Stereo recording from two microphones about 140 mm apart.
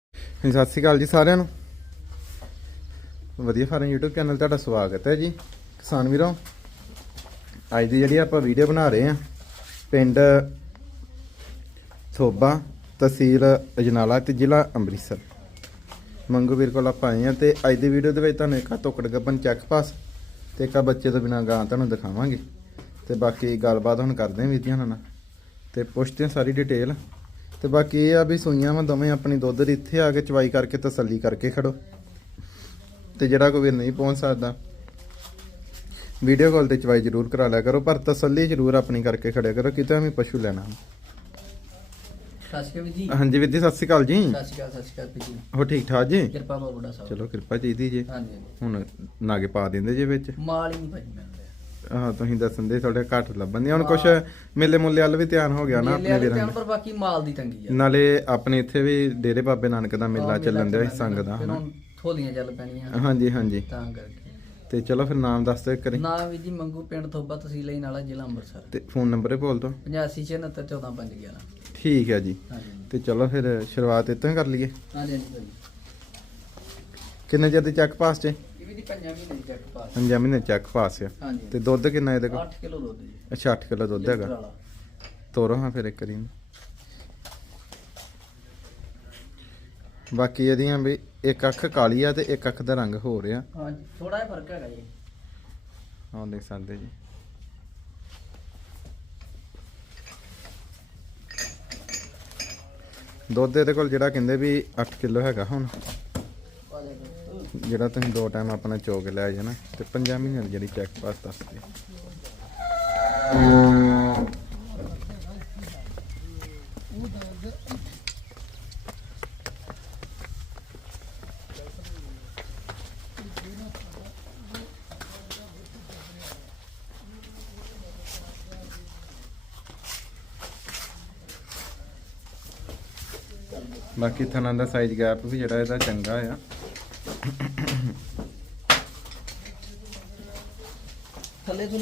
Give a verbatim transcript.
ਸਤਿ ਸ਼੍ਰੀ ਅਕਾਲ ਜੀ ਸਾਰਿਆਂ ਨੂੰ। ਵਧੀਆ ਫਾਰਮ YouTube ਚੈਨਲ ਤੁਹਾਡਾ ਸਵਾਗਤ ਹੈ ਜੀ। ਕਿਸਾਨ ਵੀਰੋ, ਅੱਜ ਦੀ ਜਿਹੜੀ ਆਪਾਂ ਵੀਡੀਓ ਬਣਾ ਰਹੇ ਹਾਂ ਪਿੰਡ ਥੋਬਾ, ਤਹਿਸੀਲ ਅਜਨਾਲਾ ਤੇ ਜ਼ਿਲ੍ਹਾ ਅੰਮ੍ਰਿਤਸਰ। ਮੰਗੂ ਵੀਰ ਕੋਲ ਆਪਾਂ ਆਏ ਹਾਂ ਤੇ ਅੱਜ ਦੀ ਵੀਡੀਓ ਦੇ ਵਿੱਚ ਤੁਹਾਨੂੰ ਇੱਕ ਤੋਕੜ ਗੱਬਨ ਚੈੱਕ ਪਾਸ ਤੇ ਇੱਕ ਬੱਚੇ ਤੋਂ ਬਿਨਾਂ ਗਾਂ ਤੁਹਾਨੂੰ ਦਿਖਾਵਾਂਗੇ ਤੇ ਬਾਕੀ ਗੱਲਬਾਤ ਹੁਣ ਕਰਦੇ ਹਾਂ ਵੀਰ ਜੀ ਨਾਲ ਤੇ ਪੁੱਛਦੇ ਹਾਂ ਸਾਰੀ ਡਿਟੇਲ। ਤੇ ਬਾਕੀ ਇਹ ਆ ਵੀ ਸੂਈਆਂ ਵਾ ਦੋਵੇਂ ਆਪਣੀ ਦੁੱਧ ਦੀ ਇੱਥੇ ਆ ਕੇ ਚਵਾਈ ਕਰਕੇ ਤਸੱਲੀ ਕਰਕੇ ਖੜੋ। ਤੇ ਜਿਹੜਾ ਕੋਈ ਵੀਰ ਨਹੀਂ ਪਹੁੰਚ ਸਕਦਾ ਵੀਡੀਓ ਕਾਲ ਤੇ ਚਵਾਈ ਜ਼ਰੂਰ ਕਰਾ ਲਿਆ ਕਰੋ, ਪਰ ਤਸੱਲੀ ਜ਼ਰੂਰ ਆਪਣੀ ਕਰਕੇ ਖੜਿਆ ਕਰੋ ਕਿਤੇ ਵੀ ਪਸ਼ੂ ਲੈਣਾ। ਜੀ ਹਾਂਜੀ ਵੀਰ ਜੀ, ਸਤਿ ਸ਼੍ਰੀ ਅਕਾਲ ਜੀ। ਸਤਿ ਸ਼੍ਰੀ ਅਕਾਲ। ਸਤਿ ਸ਼੍ਰੀ ਅਕਾਲ ਜੀ। ਹੋ ਠੀਕ ਠਾਕ ਜੀ? ਕਿਰਪਾ ਬਾਬਾ ਸਾਹਿਬ। ਚਲੋ ਕਿਰਪਾ ਚਾਹੀਦੀ ਜੀ। ਹਾਂਜੀ ਹੁਣ ਨਾਗੇ ਪਾ ਦਿੰਦੇ ਜੇ ਵਿੱਚ ਮਾਲ ਹੀ ਨਹੀਂ ਭਾਜੀ ਮਿਲਦਾ। ਹਾਂ ਤੁਸੀਂ ਦੱਸਣ ਦੇ ਥੋੜੇ ਘੱਟ ਲੱਭਣ ਦੀ ਹੁਣ ਕੁਛ ਮੇਲੇ ਮੁੱਲੇ ਵੱਲ ਵੀ ਧਿਆਨ ਹੋ ਗਿਆ ਨਾ ਆਪਣੇ ਵੀਰਾਂ ਦਾ, ਪਰ ਬਾਕੀ ਮਾਲ ਦੀ ਤੰਗੀ ਆ। ਨਾਲੇ ਆਪਣੇ ਇੱਥੇ ਵੀ ਡੇਰੇ ਬਾਬੇ ਨਾਨਕ ਦਾ ਮੇਲਾ ਚੱਲਣ ਦਿਆ ਸੰਗ ਦਾ, ਥੋਲੀਆਂ ਚੱਲ ਪੈਣੀਆਂ। ਹਾਂਜੀ ਹਾਂਜੀ ਤਾਂ ਕਰਕੇ ਤੇ ਚਲੋ ਫਿਰ ਨਾਮ ਦੱਸ ਦੇ ਕਰੀ। ਨਾਮ ਵੀ ਜੀ ਮੰਗੂ, ਪਿੰਡ ਥੋਬਾ, ਤਹਿਸੀਲ ਅਜਨਾਲਾ, ਜ਼ਿਲ੍ਹਾ ਅੰਮ੍ਰਿਤਸਰ। ਤੇ ਫੋਨ ਨੰਬਰ ਬੋਲ ਦੋ। ਪਚਾਸੀ ਛੇ ਉਨੱਤਰ ਚੌਦਾਂ ਪੰਜ ਗਿਆਰਾਂ। ਠੀਕ ਹੈ ਜੀ। ਤੇ ਚਲੋ ਫਿਰ ਸ਼ੁਰੂਆਤ ਇੱਥੋਂ ਕਰ ਲਈਏ। ਹਾਂਜੀ ਹਾਂਜੀ। ਕਿੰਨੇ ਚਿਰ ਦੀ ਚੈੱਕ ਪਾਸ ਚ? ਪੰਜਾਂ ਮਹੀਨੇ ਚੈੱਕ ਪਾਸ ਆ। ਤੇ ਦੁੱਧ ਕਿੰਨਾ ਇਹਦੇ ਕੋਲ? ਅੱਠ ਕਿਲੋ ਦੁੱਧ ਜੀ। ਅੱਛਾ ਅੱਠ ਕਿਲੋ ਦੁੱਧ ਹੈਗਾ। ਤੋਰੋ ਹਾਂ ਫਿਰ ਇੱਕ ਕਰੀ। ਬਾਕੀ ਇਹਦੀਆਂ ਵੀ ਇੱਕ ਅੱਖ ਕਾਲੀ ਆ ਤੇ ਇੱਕ ਅੱਖ ਦਾ ਰੰਗ ਹੋ ਰਿਹਾ। ਹਾਂਜੀ ਥੋੜਾ ਜਿਹਾ ਫਰਕ ਹੈਗਾ ਜੀ। ਹਾਂ ਦੇਖ ਸਕਦੇ ਜੀ। ਦੁੱਧ ਇਹਦੇ ਕੋਲ ਜਿਹੜਾ ਕਹਿੰਦੇ ਵੀ ਅੱਠ ਕਿਲੋ ਹੈਗਾ ਹੁਣ, ਜਿਹੜਾ ਤੁਸੀਂ ਦੋ ਟਾਈਮ ਆਪਣਾ ਚੋ ਕੇ ਲੈ ਜਾਣਾ। ਤੇ ਪੰਜਾਂ ਮਹੀਨਿਆਂ ਦੀ ਜਿਹੜੀ ਚੈੱਕ ਪਾਸ ਦੱਸਦੇ। ਬਾਕੀ ਥਣਾਂ ਦਾ ਸਾਈਜ਼ ਗੈਪ ਵੀ ਜਿਹੜਾ ਇਹਦਾ ਚੰਗਾ ਆ। ਥੱਲੇ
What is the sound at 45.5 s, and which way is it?
Speech, 10° left (ahead or behind).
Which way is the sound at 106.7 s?
25° right (ahead or behind).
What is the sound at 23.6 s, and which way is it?
Speech, 20° left (ahead or behind).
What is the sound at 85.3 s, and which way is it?
Speech, 20° left (ahead or behind).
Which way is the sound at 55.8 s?
Centre (ahead or behind).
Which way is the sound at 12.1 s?
20° left (ahead or behind).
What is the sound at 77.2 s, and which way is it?
Speech, 25° left (ahead or behind).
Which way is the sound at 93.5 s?
Centre (ahead or behind).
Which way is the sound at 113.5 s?
50° left (ahead or behind).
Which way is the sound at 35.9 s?
20° left (ahead or behind).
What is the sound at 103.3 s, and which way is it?
A man's voice, 20° left (ahead or behind).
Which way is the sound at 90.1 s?
25° left (ahead or behind).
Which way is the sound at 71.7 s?
15° left (ahead or behind).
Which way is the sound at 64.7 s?
15° left (ahead or behind).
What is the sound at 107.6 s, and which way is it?
A man's voice, 20° left (ahead or behind).